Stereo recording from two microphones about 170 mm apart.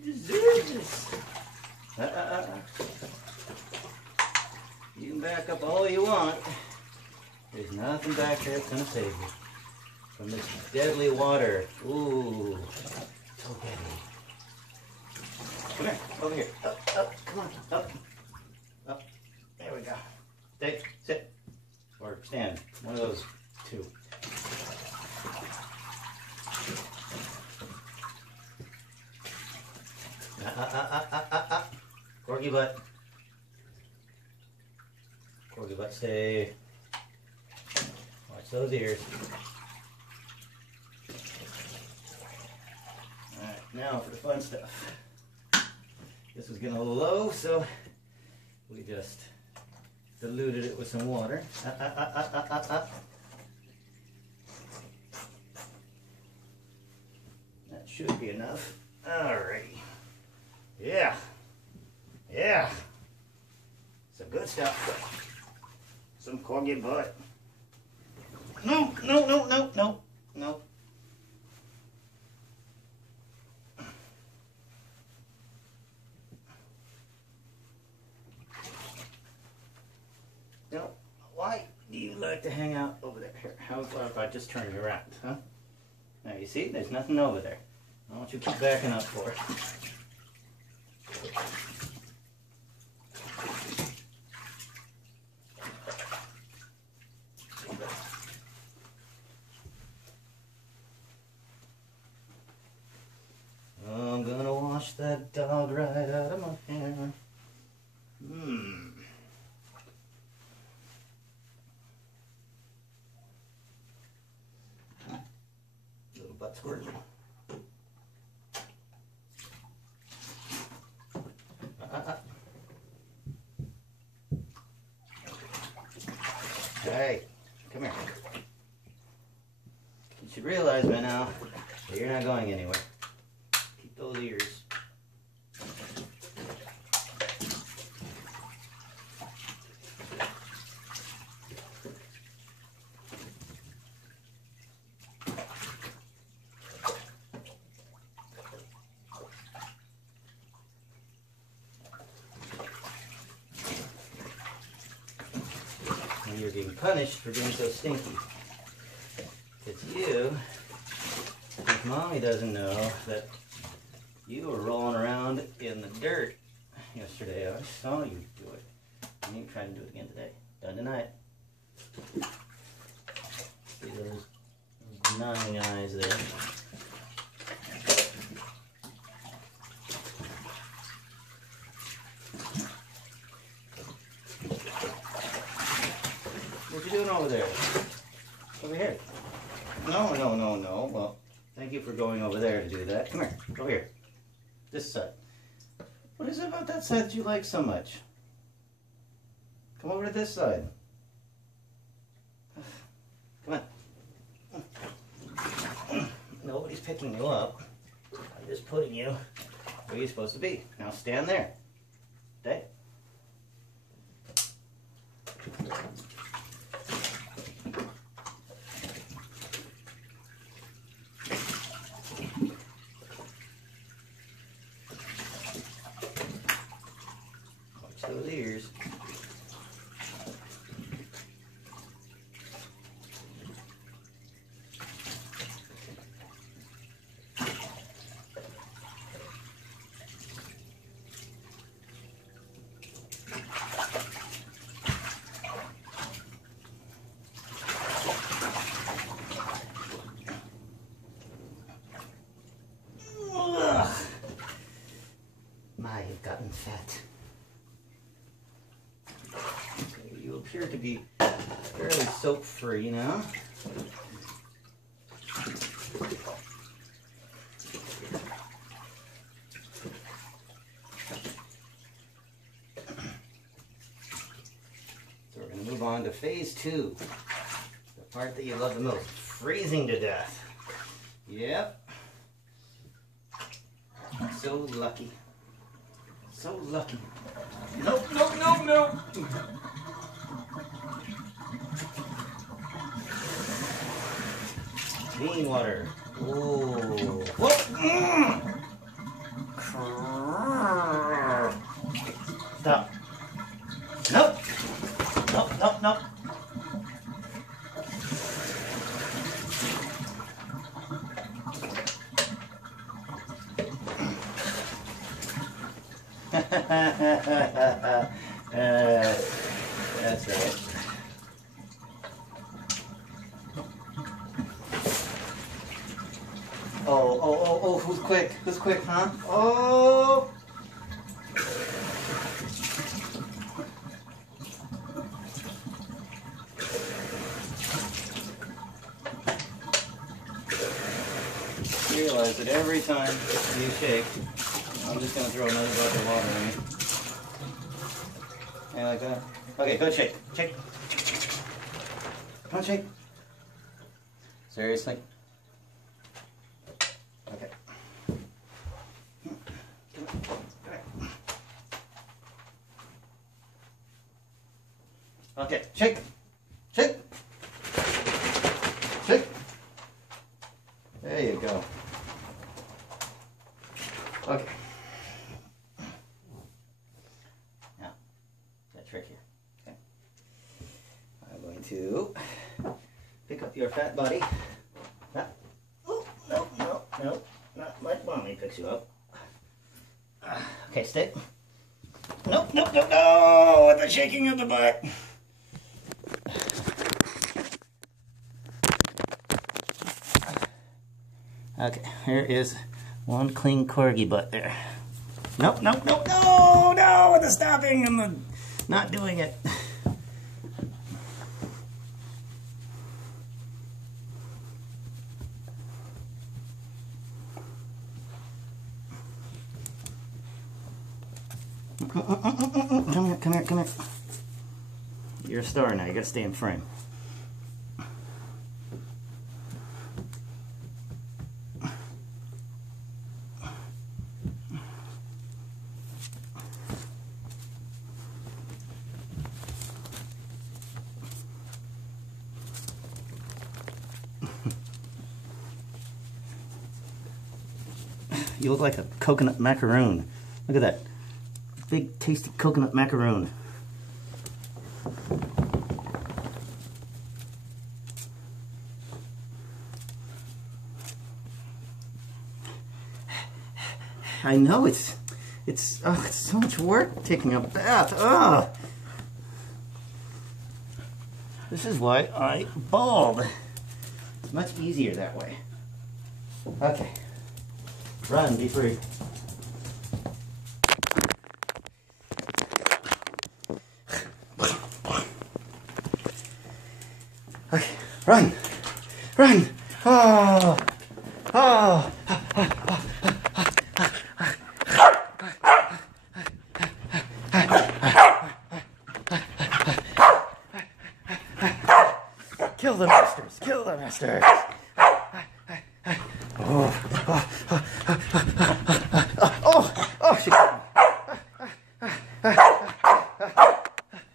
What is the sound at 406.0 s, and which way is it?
Speech, 20° left (ahead or behind).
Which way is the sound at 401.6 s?
5° left (ahead or behind).